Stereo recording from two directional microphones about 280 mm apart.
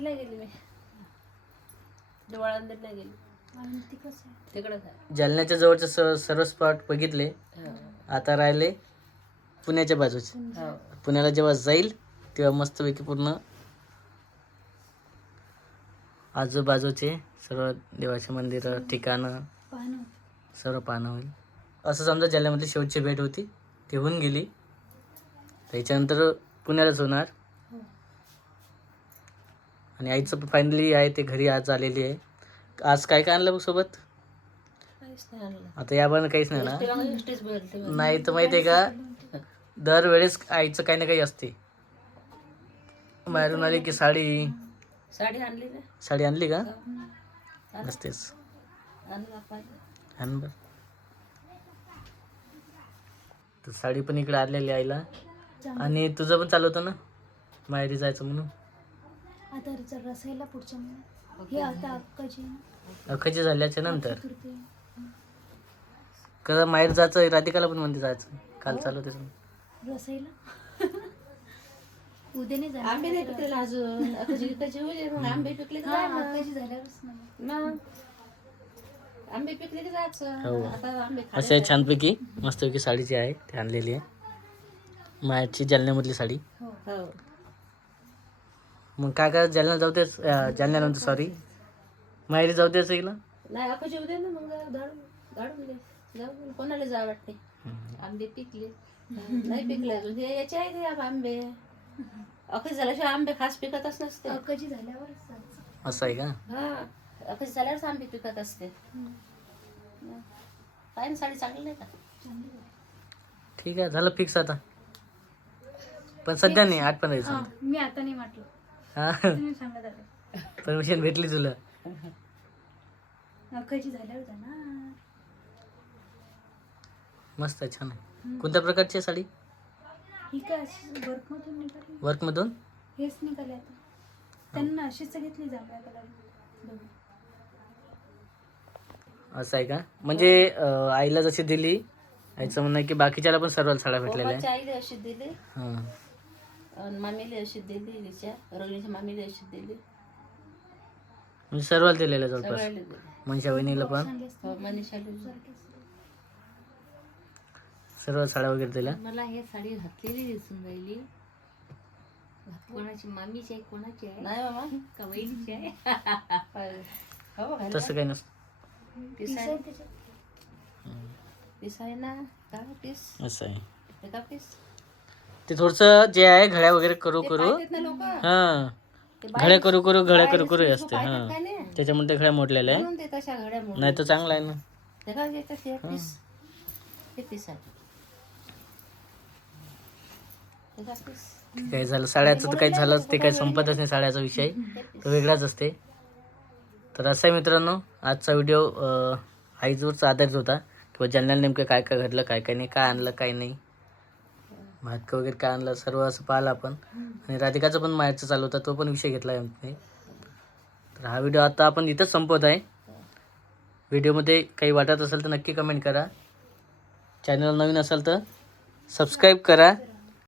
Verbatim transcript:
नाही गेली मी डोळ्यांदर नाही गेली तिकडंच आहे. जालन्याच्या जवळचे सर्व स्पॉट बघितले. आता राहिले पुण्याच्या बाजूचे. पुण्याला जेव्हा जाईल तेव्हा मस्तपैकी पूर्ण आजूबाजूचे सर्व देवाचे मंदिर ठिकाणं सर्व पाहणं होईल. असं समजा जालन्यामधली शेवटची भेट होती ती होऊन गेली. त्याच्यानंतर पुण्यालाच होणार. आणि आईचं फायनली आहे ते घरी आज आलेली आहे. आज काय काय आणलं सोबत? आता याबानं काहीच नाही ना. नाही तर माहिती आहे का दरवेळेस आईचं काही ना काही असते. बाहेरून आली की साडी साडी आणली ना. साडी आणली का? असतेच आण बर. तर साडी पण इकडे आलेली आईला. आणि तुझं पण चालू होतं ना माहेरी जायचं म्हणून. आता रसायला पुढच्या हे आता अक्काची अक्काची झाल्याच्या नंतर कसं माहेर जायचं. राधिकाला पण म्हणते जायचं. काल चालू होते रसायला. उद्या नाही जाणार. आंबे नाही पिकले अजून. अक्काची अक्काची होईल मग आंबे पिकले तर अक्काची झाल्यावरच ना. आंबे पिकले की जायचं. आता आंबे असे छानपैकी मस्तपैकी साडीची आहे ती आणलेली आहे माहेरची जालन्यामधली साडी. मग काय काय जालन्याला जाऊ देच. जालन्यानंतर सॉरी माहेरी जाऊ द्यायचं गेलं नाही. अक्काची उद्या ना मग धाडून धाडून दे जाऊ. कोणाला जा वाटते. आंबे पिकले नाही पिकले अजून. हे याचे आहे ते आंबे अक्काची झाल्याशिवाय आंबे खास पिकतच नसते. अक्काची झाल्यावर असं आहे का? हा अक्काची झाल्यावरच आंबे पिकत असते. काय ना साडी चांगली नाही का? ठीक आहे झालं फिक्स आता. पण सध्या नाही आठ पण राहायचं. मी आता नाही म्हटलं. हा परमिशन भेटली तुला. अक्काची झाल्यावर जाणार. मस्त आहे छान आहे. कोणत्या प्रकारची आहे साडी? वर्क मधून वर्क मधून हेच निघाले आता. त्यांना अशीच घेतली जांभळ्या कलर. असं आहे का? म्हणजे आईला जशी दिली आईचं म्हणणं की बाकीच्याला पण सर्वाला साड्या भेटलेल्या आहे. आईला अशी दिली मामीला अशी दिली तिच्या रोहिणीच्या मामीला अशी दिली. म्हणजे सर्वाला दिलेल्या जवळपास. मनीषा वहिनीला पण सर्व साड्या वगैरे दिल्या. मला हे साडी घातलेली दिसून राहिली. कोणाची मामीची आहे कोणाची आहे नाही बाबा का वहिनीची आहे. तसं काही नसतं. पीस आहे पीस आहे ना का पीस असं आहे का पीस. ते थोडंसं जे आहे घड्या वगैरे करू करू हा घड्या करू करू घड्या करू करू असते. हा त्याच्यामुळे घड्या मोडलेल्या आहे. नाही तर चांगला आहे ना. काय झालं साड्याचं तर काही झालंच ते काही संपतच नाही. साड्याचा विषय तो वेगळाच असते. तर असं आहे मित्रांनो आजचा व्हिडिओ आईजवळचा आधारित होता किंवा जालन्याला नेमकं काय काय घडलं काय काय नाही काय आणलं काय नाही भात वगैरे काय आणलं सर्व असं पाहिलं आपण. आणि राधिकाचं पण माहेरचं चालू होता तो पण विषय घेतला आहे. तर हा व्हिडिओ आता आपण इथंच संपवत आहे. व्हिडिओमध्ये काही वाटत असेल तर नक्की कमेंट करा. चॅनल नवीन असेल तर सबस्क्राईब करा.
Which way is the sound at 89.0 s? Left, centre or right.
Centre.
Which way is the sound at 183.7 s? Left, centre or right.
Left.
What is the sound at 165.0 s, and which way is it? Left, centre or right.
Speech, left.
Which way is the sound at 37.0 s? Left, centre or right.
Left.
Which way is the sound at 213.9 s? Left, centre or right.
Centre.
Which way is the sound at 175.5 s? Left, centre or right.
Centre.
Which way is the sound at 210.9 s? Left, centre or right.
Centre.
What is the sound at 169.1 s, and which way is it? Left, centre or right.
Speech, left.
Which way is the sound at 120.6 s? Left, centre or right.
Centre.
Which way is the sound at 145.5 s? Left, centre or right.
Centre.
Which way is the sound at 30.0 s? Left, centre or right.
Centre.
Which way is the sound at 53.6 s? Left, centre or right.
Centre.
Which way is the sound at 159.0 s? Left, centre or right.
Left.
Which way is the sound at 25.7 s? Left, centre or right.
Centre.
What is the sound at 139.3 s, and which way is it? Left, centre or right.
Speech, centre.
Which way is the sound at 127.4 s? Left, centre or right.
Centre.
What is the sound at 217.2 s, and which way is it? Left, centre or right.
Speech, centre.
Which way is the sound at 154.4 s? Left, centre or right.
Left.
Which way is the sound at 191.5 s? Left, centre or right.
Centre.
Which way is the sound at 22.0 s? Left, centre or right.
Centre.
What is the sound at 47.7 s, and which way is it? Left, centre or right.
Speech, centre.